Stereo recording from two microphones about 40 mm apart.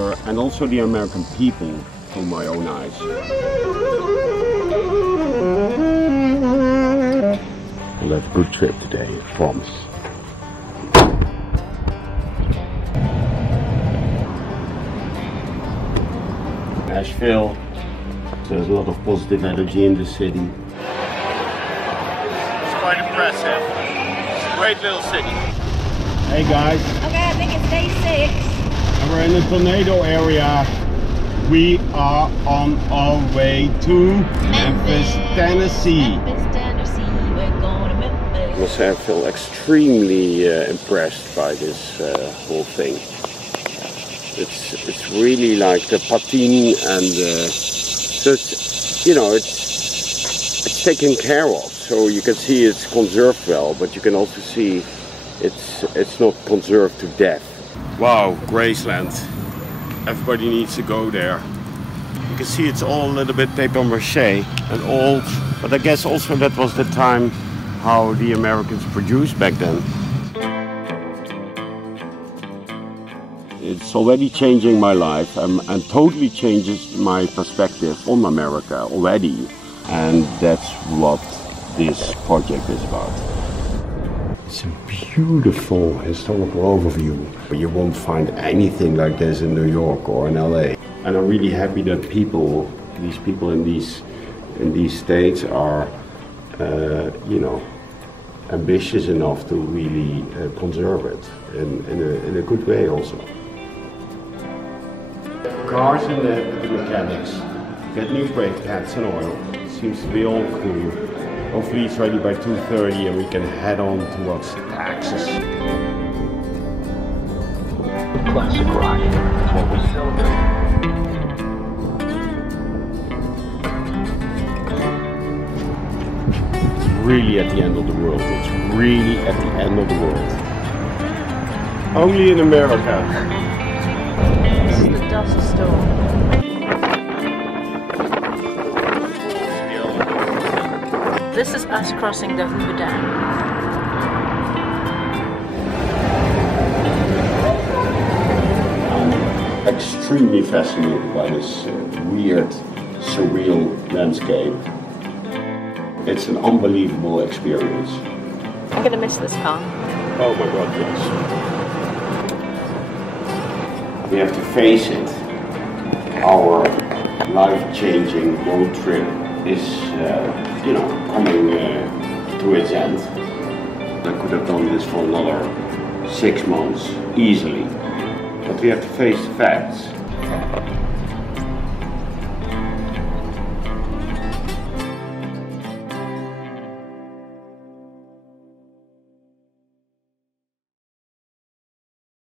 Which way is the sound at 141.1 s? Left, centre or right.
Centre.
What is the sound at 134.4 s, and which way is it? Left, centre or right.
Music, centre.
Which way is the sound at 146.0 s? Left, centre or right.
Centre.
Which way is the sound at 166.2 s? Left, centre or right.
Centre.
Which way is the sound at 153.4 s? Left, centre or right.
Centre.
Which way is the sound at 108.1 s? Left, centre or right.
Centre.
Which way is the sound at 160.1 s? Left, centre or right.
Centre.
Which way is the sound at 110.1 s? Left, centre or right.
Centre.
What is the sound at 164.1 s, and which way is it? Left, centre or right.
A man's voice, centre.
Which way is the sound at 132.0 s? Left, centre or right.
Centre.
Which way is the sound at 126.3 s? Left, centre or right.
Centre.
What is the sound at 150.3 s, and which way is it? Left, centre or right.
Speech, centre.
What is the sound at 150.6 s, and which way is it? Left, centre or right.
Speech, centre.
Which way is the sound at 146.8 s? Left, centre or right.
Centre.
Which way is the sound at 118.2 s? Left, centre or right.
Centre.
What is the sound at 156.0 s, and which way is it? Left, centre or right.
A man's voice, centre.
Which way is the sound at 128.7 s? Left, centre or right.
Centre.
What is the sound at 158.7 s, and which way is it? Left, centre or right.
Speech, left.